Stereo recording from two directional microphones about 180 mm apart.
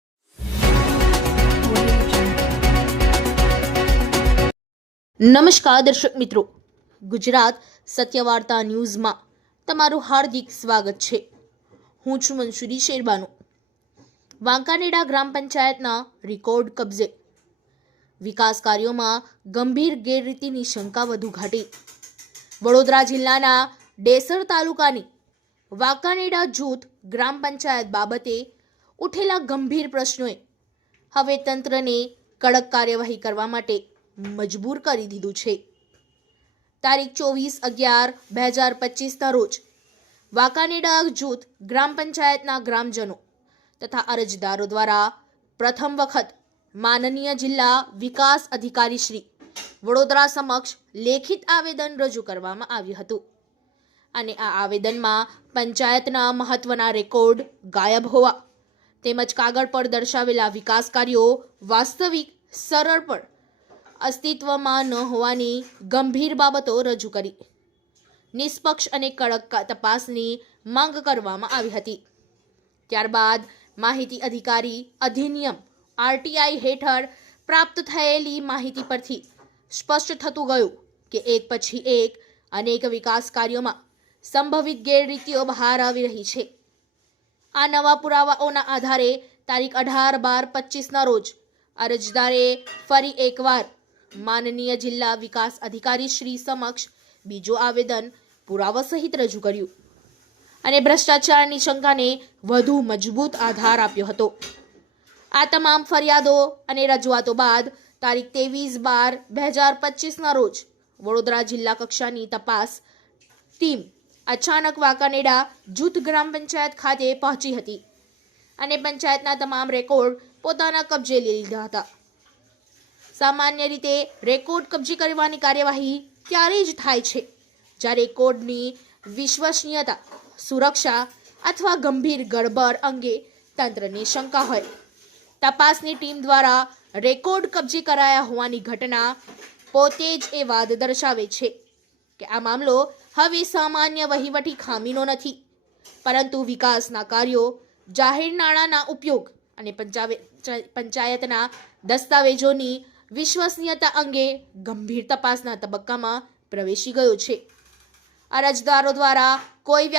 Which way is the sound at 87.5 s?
30° right (ahead or behind).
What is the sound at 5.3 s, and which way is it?
A woman's voice, 25° right (ahead or behind).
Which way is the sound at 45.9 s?
25° right (ahead or behind).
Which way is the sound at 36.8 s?
20° right (ahead or behind).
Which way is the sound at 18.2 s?
25° right (ahead or behind).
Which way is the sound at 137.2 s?
25° right (ahead or behind).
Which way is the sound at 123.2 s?
30° right (ahead or behind).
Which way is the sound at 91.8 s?
25° right (ahead or behind).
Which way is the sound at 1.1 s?
Centre (ahead or behind).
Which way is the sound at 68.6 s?
30° right (ahead or behind).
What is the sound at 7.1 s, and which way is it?
A woman's voice, 20° right (ahead or behind).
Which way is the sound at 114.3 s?
25° right (ahead or behind).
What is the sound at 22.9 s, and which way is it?
A woman's voice, 20° right (ahead or behind).